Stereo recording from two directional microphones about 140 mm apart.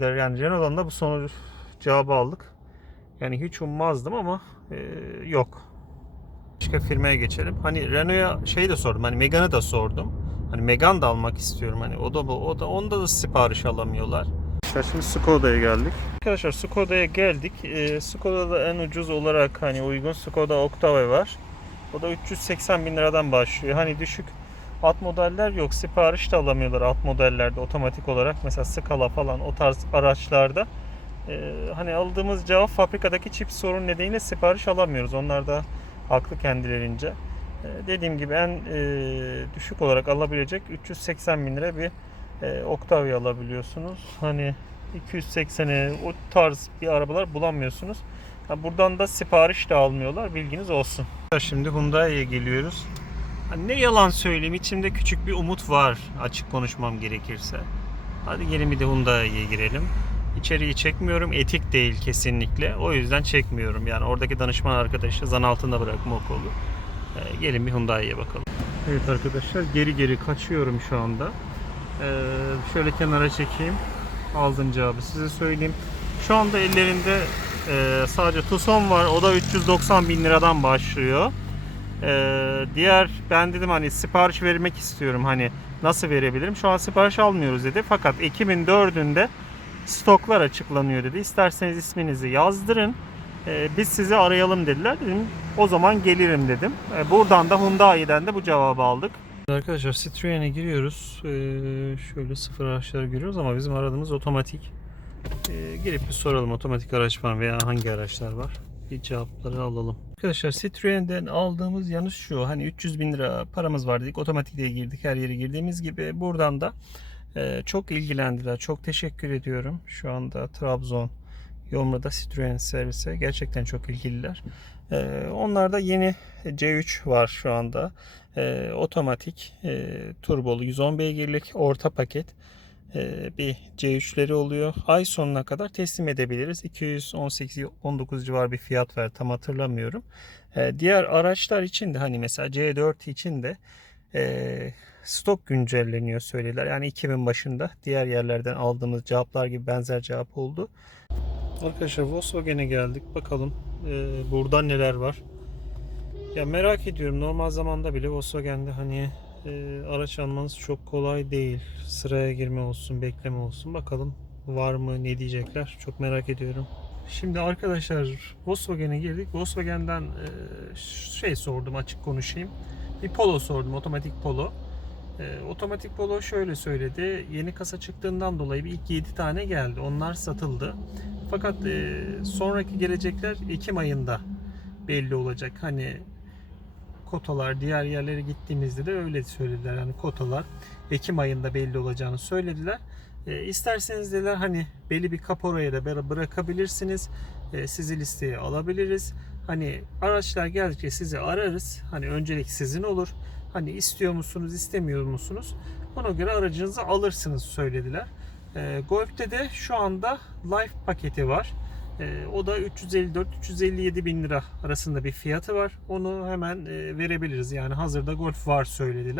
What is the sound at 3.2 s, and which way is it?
Speech, 10° left (ahead or behind).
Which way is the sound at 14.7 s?
25° left (ahead or behind).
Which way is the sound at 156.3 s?
55° left (ahead or behind).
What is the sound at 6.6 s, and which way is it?
Speech, 30° left (ahead or behind).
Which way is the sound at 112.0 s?
25° left (ahead or behind).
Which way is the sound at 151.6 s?
60° left (ahead or behind).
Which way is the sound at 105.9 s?
10° left (ahead or behind).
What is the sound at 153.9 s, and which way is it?
Speech, 50° left (ahead or behind).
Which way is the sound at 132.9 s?
50° left (ahead or behind).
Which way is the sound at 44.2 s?
10° left (ahead or behind).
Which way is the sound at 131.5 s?
35° left (ahead or behind).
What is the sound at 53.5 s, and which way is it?
Speech, 10° left (ahead or behind).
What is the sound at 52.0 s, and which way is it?
Speech, centre (ahead or behind).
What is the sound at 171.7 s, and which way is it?
Speech, 10° left (ahead or behind).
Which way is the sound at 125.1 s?
25° left (ahead or behind).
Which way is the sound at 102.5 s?
5° left (ahead or behind).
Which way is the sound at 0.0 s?
30° left (ahead or behind).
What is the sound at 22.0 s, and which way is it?
Speech, 15° left (ahead or behind).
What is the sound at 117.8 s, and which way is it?
Speech, 20° left (ahead or behind).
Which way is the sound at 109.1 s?
5° left (ahead or behind).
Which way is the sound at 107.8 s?
25° left (ahead or behind).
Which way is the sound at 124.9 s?
40° left (ahead or behind).